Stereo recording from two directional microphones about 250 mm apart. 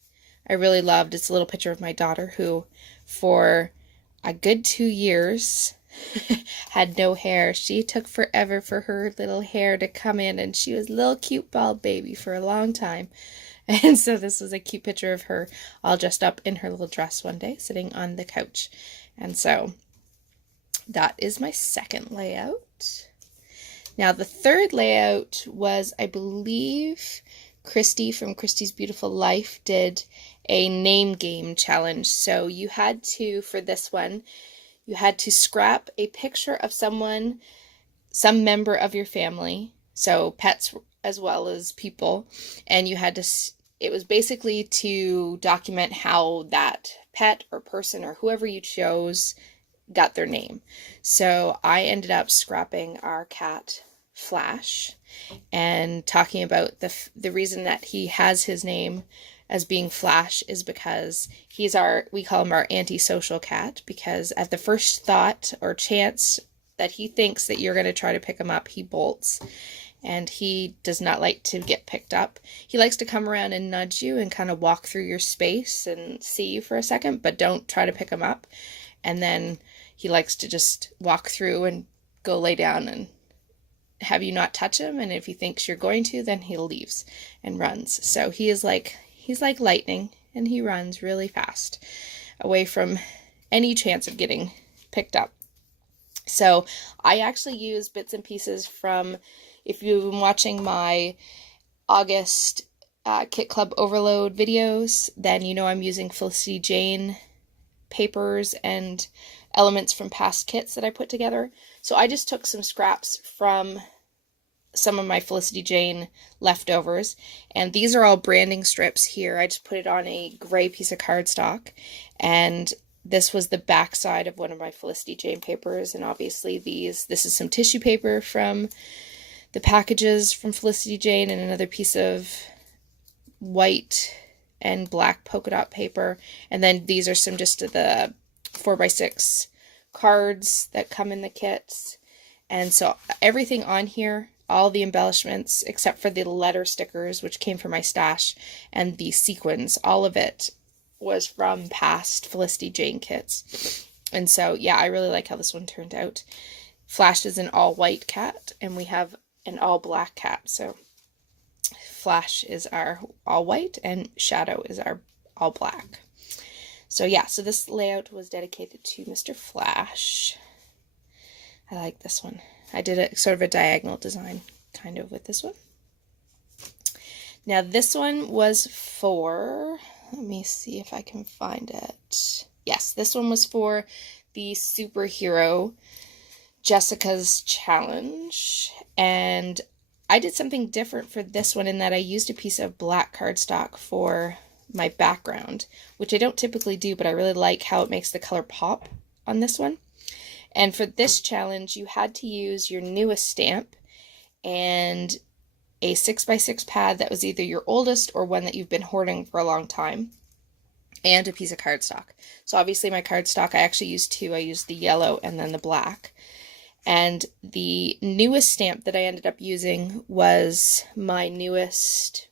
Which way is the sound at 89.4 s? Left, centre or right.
Right.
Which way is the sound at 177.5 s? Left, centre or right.
Right.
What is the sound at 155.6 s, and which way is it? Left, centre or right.
Speech, right.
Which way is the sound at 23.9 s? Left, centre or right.
Right.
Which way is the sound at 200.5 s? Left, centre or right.
Right.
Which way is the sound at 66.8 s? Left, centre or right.
Right.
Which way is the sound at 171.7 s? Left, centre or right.
Right.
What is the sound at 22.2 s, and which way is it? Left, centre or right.
Speech, right.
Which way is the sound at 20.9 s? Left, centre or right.
Right.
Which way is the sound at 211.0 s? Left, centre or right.
Right.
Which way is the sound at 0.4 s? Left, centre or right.
Right.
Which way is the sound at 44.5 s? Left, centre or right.
Right.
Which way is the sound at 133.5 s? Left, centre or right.
Right.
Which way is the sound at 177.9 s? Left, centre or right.
Right.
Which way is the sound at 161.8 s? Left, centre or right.
Right.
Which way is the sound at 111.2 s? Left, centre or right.
Right.